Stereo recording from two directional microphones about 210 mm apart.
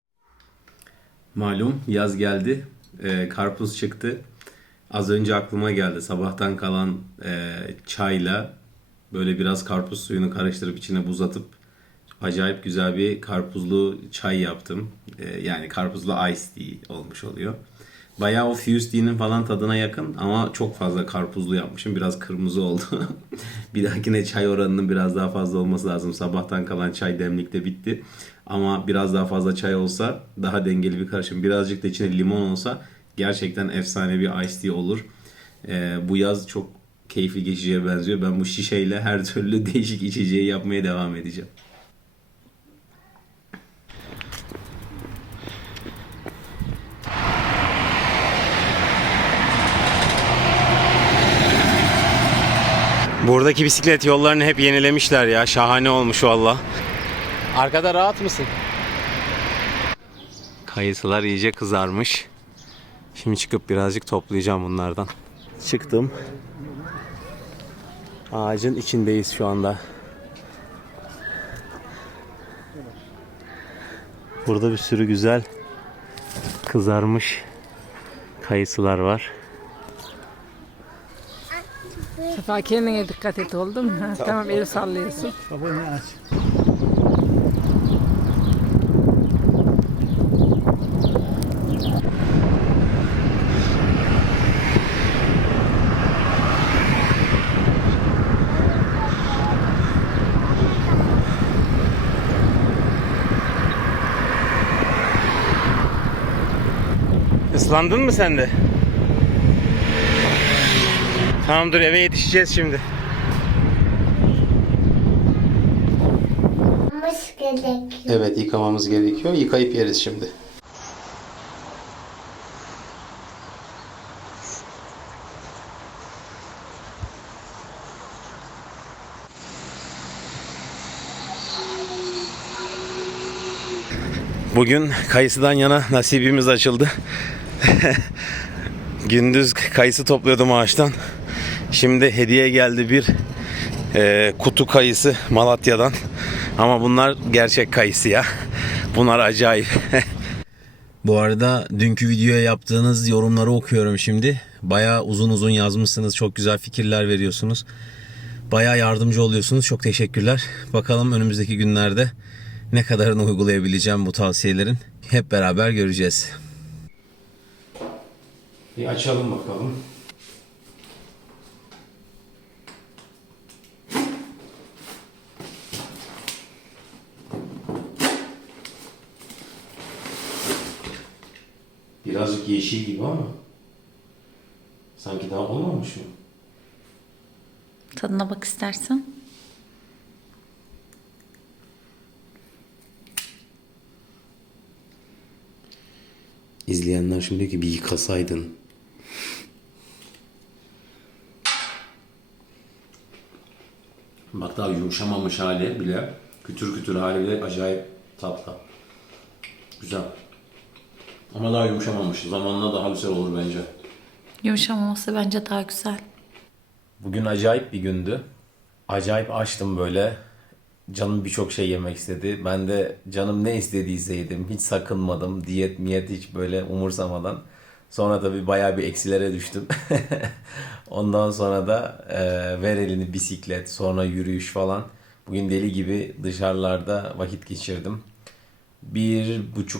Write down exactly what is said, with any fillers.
Malum yaz geldi, e, karpuz çıktı. Az önce aklıma geldi sabahtan kalan e, çayla böyle biraz karpuz suyunu karıştırıp içine buz atıp acayip güzel bir karpuzlu çay yaptım. E, yani karpuzlu ice tea olmuş oluyor. Bayağı o Fuse Tea'nin falan tadına yakın ama çok fazla karpuzlu yapmışım. Biraz kırmızı oldu. Bir dahakine çay oranının biraz daha fazla olması lazım. Sabahtan kalan çay demlikte bitti. Ama biraz daha fazla çay olsa daha dengeli bir karışım. Birazcık da içine limon olsa gerçekten efsane bir ice tea olur. Ee, bu yaz çok keyifli geçeceğe benziyor. Ben bu şişeyle her türlü değişik içeceği yapmaya devam edeceğim. Buradaki bisiklet yollarını hep yenilemişler ya. Şahane olmuş valla. Arkada rahat mısın? Kayısılar iyice kızarmış. Şimdi çıkıp birazcık toplayacağım bunlardan. Çıktım. Ağacın içindeyiz şu anda. Burada bir sürü güzel kızarmış kayısılar var. Sefa kendine dikkat et, oldu mu? Ha, tamam, el sallıyorsun. Kabuğunu aç. Islandın mı sen de? Tamam, dur, eve yetişeceğiz şimdi. Yıkamamız gerekiyor. Evet, yıkamamız gerekiyor. Yıkayıp yeriz şimdi. Bugün kayısıdan yana nasibimiz açıldı. Gündüz kayısı topluyordum ağaçtan. Şimdi hediye geldi bir e, kutu kayısı Malatya'dan. Ama bunlar gerçek kayısı ya. Bunlar acayip. Bu arada dünkü videoya yaptığınız yorumları okuyorum şimdi. Bayağı uzun uzun yazmışsınız. Çok güzel fikirler veriyorsunuz. Bayağı yardımcı oluyorsunuz. Çok teşekkürler. Bakalım önümüzdeki günlerde ne kadarını uygulayabileceğim bu tavsiyelerin. Hep beraber göreceğiz. Bir açalım bakalım. Birazcık yeşil gibi ama sanki daha olmamış mı? Tadına bak istersen. İzleyenler şimdi diyor ki bir yıkasaydın. Bak, daha yumuşamamış hali bile, kütür kütür hali bile acayip tatlı. Güzel. Ama daha yumuşamamış. Zamanla daha güzel olur bence. Yumuşamaması bence daha güzel. Bugün acayip bir gündü. Acayip açtım böyle. Canım birçok şey yemek istedi. Ben de canım ne istediyse yedim. Hiç sakınmadım. Diyet miyet hiç böyle umursamadan. Sonra tabii bayağı bir eksilere düştüm. Ondan sonra da e, ver elini bisiklet, sonra yürüyüş falan. Bugün deli gibi dışarılarda vakit geçirdim. Bir buçuk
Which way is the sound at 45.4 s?
5° left (ahead or behind).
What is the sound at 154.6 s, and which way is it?
Speech, centre (ahead or behind).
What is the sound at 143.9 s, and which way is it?
Speech, 10° left (ahead or behind).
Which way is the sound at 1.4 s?
5° left (ahead or behind).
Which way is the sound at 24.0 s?
Centre (ahead or behind).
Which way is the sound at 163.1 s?
5° left (ahead or behind).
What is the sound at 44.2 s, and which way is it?
Walk, 10° left (ahead or behind).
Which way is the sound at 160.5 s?
Centre (ahead or behind).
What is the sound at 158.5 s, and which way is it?
Speech, 45° right (ahead or behind).